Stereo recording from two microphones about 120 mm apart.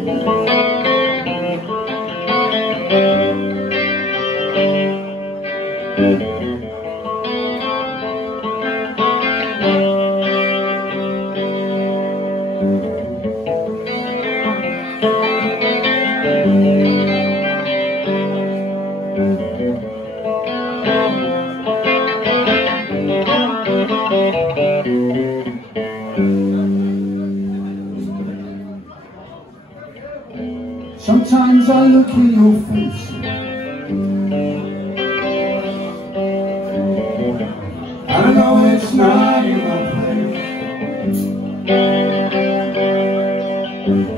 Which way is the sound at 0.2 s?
60° left (ahead or behind).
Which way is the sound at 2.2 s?
55° left (ahead or behind).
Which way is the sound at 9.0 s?
55° left (ahead or behind).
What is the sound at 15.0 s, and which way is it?
Music, 55° left (ahead or behind).